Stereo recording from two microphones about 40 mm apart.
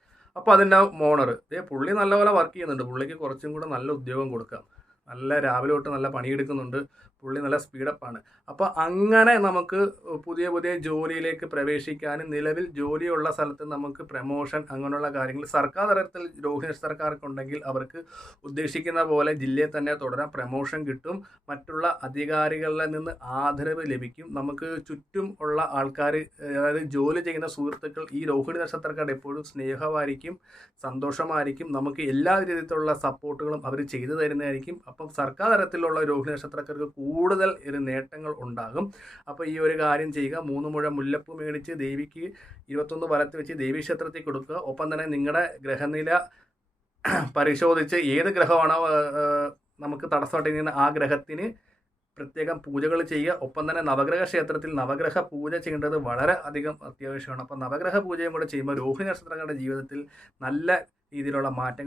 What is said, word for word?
അപ്പോൾ അതിൻ്റെ മോണർ ഇതേ പുള്ളി നല്ലപോലെ വർക്ക് ചെയ്യുന്നുണ്ട്. പുള്ളിക്ക് കുറച്ചും കൂടെ നല്ല ഉദ്യോഗം കൊടുക്കാം. നല്ല രാവിലെ തൊട്ട് നല്ല പണിയെടുക്കുന്നുണ്ട്. പുള്ളി നല്ല സ്പീഡപ്പാണ്. അപ്പോൾ അങ്ങനെ നമുക്ക് പുതിയ പുതിയ ജോലിയിലേക്ക് പ്രവേശിക്കാനും നിലവിൽ ജോലിയുള്ള സ്ഥലത്ത് നമുക്ക് പ്രമോഷൻ അങ്ങനെയുള്ള കാര്യങ്ങൾ സർക്കാർ തലത്തിൽ രോഹിണി സർക്കാർക്കുണ്ടെങ്കിൽ അവർക്ക് ഉദ്ദേശിക്കുന്ന പോലെ ജില്ലയിൽ തന്നെ തുടരാൻ പ്രമോഷൻ കിട്ടും. മറ്റുള്ള അധികാരികളിൽ നിന്ന് ആദരവ് ലഭിക്കും. നമുക്ക് ചുറ്റും ഉള്ള ആൾക്കാർ, അതായത് ജോലി ചെയ്യുന്ന സുഹൃത്തുക്കൾ ഈ രോഹിണി നക്ഷത്രക്കാരുടെ എപ്പോഴും സ്നേഹമായിരിക്കും, സന്തോഷമായിരിക്കും. നമുക്ക് എല്ലാ രീതിയിലുള്ള സപ്പോർട്ടുകളും അവർ ചെയ്തു തരുന്നതായിരിക്കും. അപ്പം സർക്കാർ തലത്തിലുള്ള രോഹിണി നക്ഷത്രക്കാർക്ക് കൂടുതൽ ഒരു നേട്ടങ്ങൾ ഉണ്ടാകും. അപ്പോൾ ഈ ഒരു കാര്യം ചെയ്യുക. മൂന്ന് മുഴ മുല്ലപ്പൂ മേടിച്ച് ദേവിക്ക് ഇരുപത്തൊന്ന് വലത്ത് വെച്ച് ദേവീ ക്ഷേത്രത്തിൽ കൊടുക്കുക. ഒപ്പം തന്നെ നിങ്ങളുടെ ഗ്രഹനില പരിശോധിച്ച് ഏത് ഗ്രഹമാണോ നമുക്ക് തടസ്സമായിട്ട് ആ ഗ്രഹത്തിന് പ്രത്യേകം പൂജകൾ ചെയ്യുക. ഒപ്പം തന്നെ നവഗ്രഹ ക്ഷേത്രത്തിൽ നവഗ്രഹ പൂജ ചെയ്യേണ്ടത് വളരെ അധികം അത്യാവശ്യമാണ്. അപ്പോൾ നവഗ്രഹ പൂജയും കൂടെ ചെയ്യുമ്പോൾ രോഹിണി നക്ഷത്രക്കാരുടെ ജീവിതത്തിൽ നല്ല രീതിയിലുള്ള മാറ്റങ്ങൾ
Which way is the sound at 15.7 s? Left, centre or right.
Left.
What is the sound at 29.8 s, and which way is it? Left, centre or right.
Speech, centre.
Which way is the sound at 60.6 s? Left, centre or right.
Centre.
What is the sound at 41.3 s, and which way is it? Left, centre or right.
Speech, centre.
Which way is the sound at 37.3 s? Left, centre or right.
Left.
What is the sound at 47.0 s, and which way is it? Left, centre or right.
Speech, left.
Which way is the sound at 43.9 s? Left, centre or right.
Centre.